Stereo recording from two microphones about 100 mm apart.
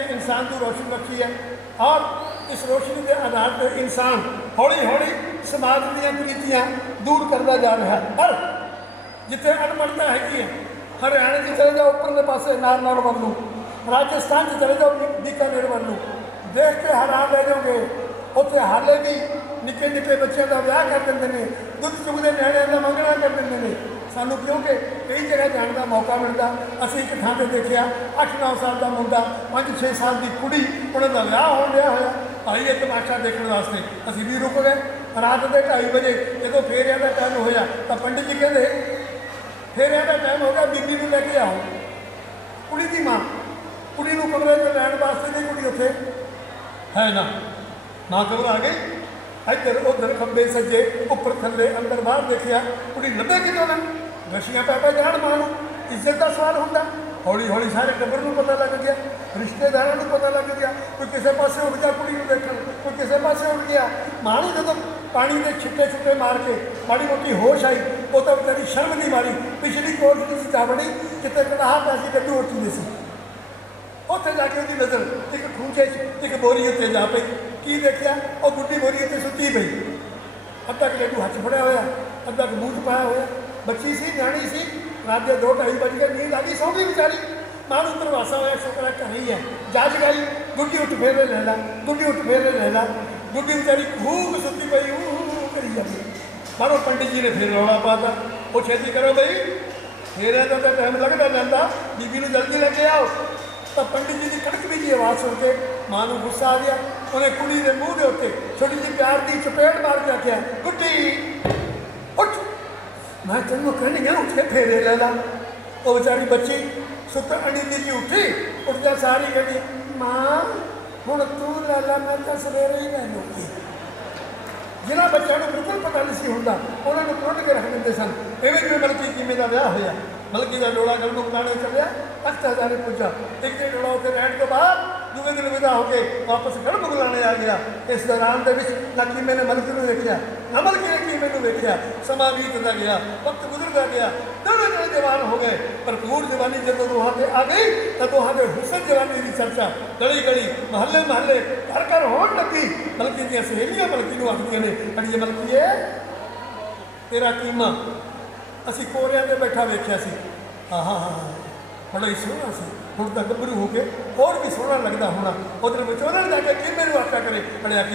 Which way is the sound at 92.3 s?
75° left (ahead or behind).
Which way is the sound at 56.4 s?
25° left (ahead or behind).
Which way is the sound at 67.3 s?
55° left (ahead or behind).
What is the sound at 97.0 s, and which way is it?
Speech, 90° left.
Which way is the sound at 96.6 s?
70° left (ahead or behind).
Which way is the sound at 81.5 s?
50° left (ahead or behind).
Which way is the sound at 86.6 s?
50° left (ahead or behind).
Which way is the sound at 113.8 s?
45° left (ahead or behind).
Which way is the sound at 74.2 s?
40° left (ahead or behind).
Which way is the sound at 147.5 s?
85° left.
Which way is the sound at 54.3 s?
35° left (ahead or behind).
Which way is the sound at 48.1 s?
60° left (ahead or behind).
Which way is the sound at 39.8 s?
40° left (ahead or behind).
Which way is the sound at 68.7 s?
50° left (ahead or behind).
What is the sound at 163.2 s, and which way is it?
A man's voice, 45° left (ahead or behind).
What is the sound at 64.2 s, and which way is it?
A man's voice, 45° left (ahead or behind).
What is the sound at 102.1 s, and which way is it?
Speech, 90° left.